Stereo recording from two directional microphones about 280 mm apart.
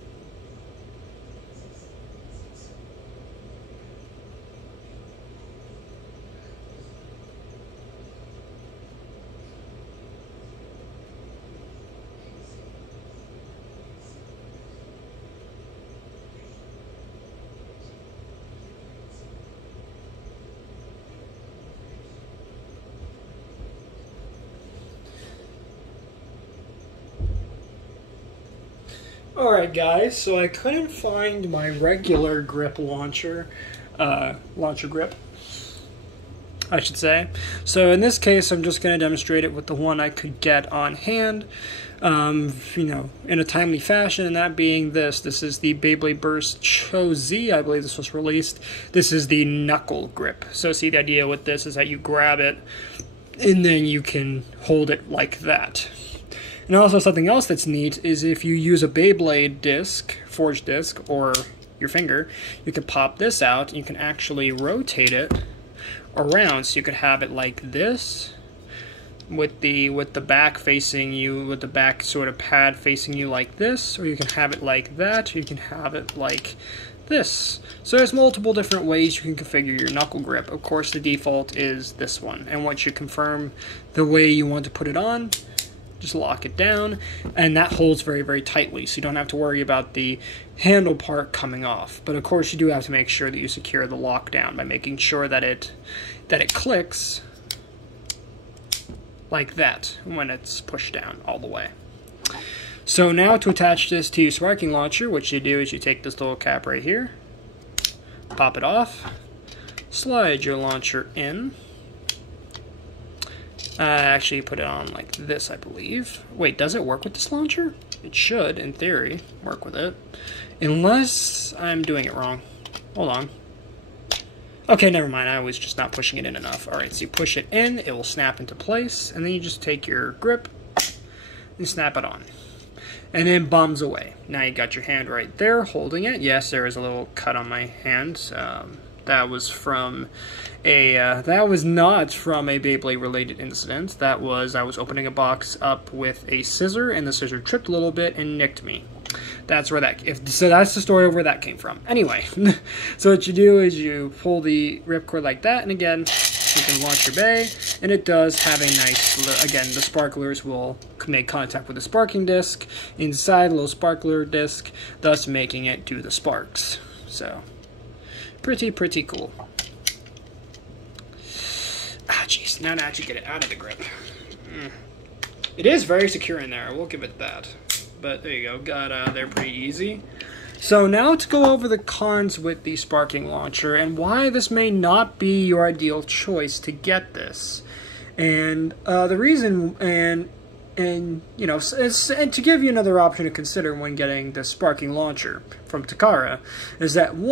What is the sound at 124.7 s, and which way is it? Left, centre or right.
Speech, left.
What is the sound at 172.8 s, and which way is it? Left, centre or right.
Speech, centre.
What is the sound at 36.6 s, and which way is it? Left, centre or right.
Speech, left.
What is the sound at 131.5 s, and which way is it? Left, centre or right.
Speech, centre.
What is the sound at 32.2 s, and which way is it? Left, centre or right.
Speech, centre.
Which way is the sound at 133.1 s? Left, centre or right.
Centre.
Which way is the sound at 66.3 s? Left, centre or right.
Left.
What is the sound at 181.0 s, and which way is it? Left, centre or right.
Speech, left.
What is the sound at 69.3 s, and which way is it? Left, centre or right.
Speech, centre.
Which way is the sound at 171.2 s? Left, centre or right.
Left.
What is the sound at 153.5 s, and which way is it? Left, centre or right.
Speech, centre.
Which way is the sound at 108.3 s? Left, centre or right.
Left.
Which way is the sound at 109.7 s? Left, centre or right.
Left.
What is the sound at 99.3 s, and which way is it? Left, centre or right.
Speech, centre.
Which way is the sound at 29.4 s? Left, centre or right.
Left.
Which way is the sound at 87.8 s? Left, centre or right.
Left.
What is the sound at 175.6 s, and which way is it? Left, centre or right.
Speech, centre.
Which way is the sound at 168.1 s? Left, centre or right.
Left.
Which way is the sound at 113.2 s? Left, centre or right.
Centre.